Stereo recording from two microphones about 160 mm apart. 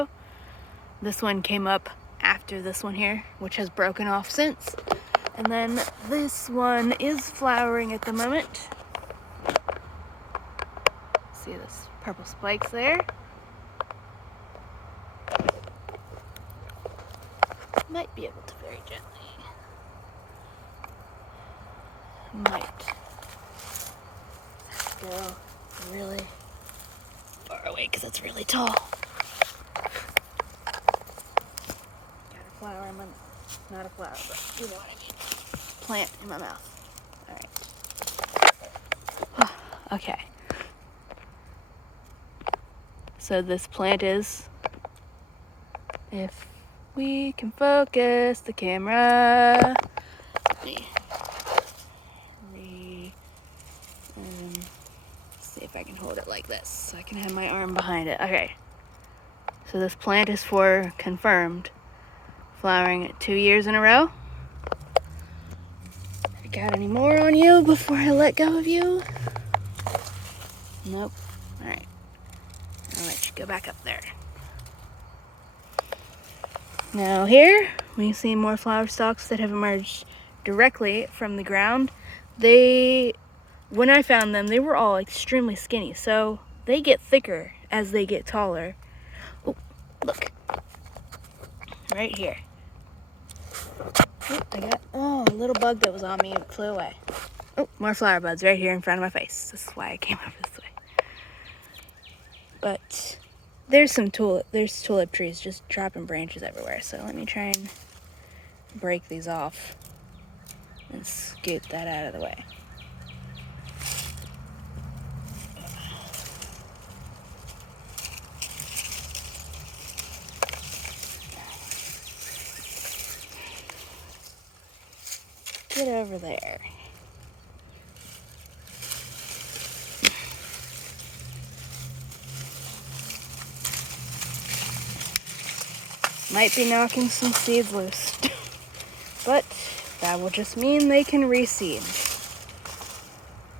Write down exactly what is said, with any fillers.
This one came up after this one here, which has broken off since. And then this one is flowering at the moment. See this purple spikes there? Might be able to very gently. Might. Still really far away because it's really tall. Got a flower in my, not a flower, but you know what I mean. Plant in my mouth. Alright. Okay. So this plant is, if we can focus the camera, let me re, um, see if I can hold it like this so I can have my arm behind it. Okay, so this plant is for confirmed flowering two years in a row. I got any more on you before I let go of you? Nope. All right, I'll let you go back up there. Now here, we see more flower stalks that have emerged directly from the ground. They, when I found them, they were all extremely skinny, so they get thicker as they get taller. Oh, look. Right here. Oh, I got, oh, a little bug that was on me, it flew away. Oh, more flower buds right here in front of my face. This is why I came over this way. But there's some tulip, there's tulip trees just dropping branches everywhere. So let me try and break these off and scoot that out of the way. Get over there. Might be knocking some seeds loose, but that will just mean they can reseed.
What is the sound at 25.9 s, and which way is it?
Speech, 20° right (ahead or behind).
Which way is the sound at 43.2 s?
5° right (ahead or behind).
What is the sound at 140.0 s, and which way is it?
Speech, 30° right (ahead or behind).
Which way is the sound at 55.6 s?
55° right (ahead or behind).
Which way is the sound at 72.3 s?
90° right.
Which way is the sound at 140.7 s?
55° right (ahead or behind).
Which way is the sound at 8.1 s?
Centre (ahead or behind).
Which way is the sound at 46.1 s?
15° right (ahead or behind).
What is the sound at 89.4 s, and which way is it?
Speech, 30° right (ahead or behind).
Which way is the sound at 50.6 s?
50° right (ahead or behind).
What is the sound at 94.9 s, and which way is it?
Speech, 25° left (ahead or behind).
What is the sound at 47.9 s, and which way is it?
Speech, 15° right (ahead or behind).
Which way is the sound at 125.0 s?
85° right.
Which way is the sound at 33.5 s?
25° right (ahead or behind).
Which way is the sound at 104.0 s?
30° right (ahead or behind).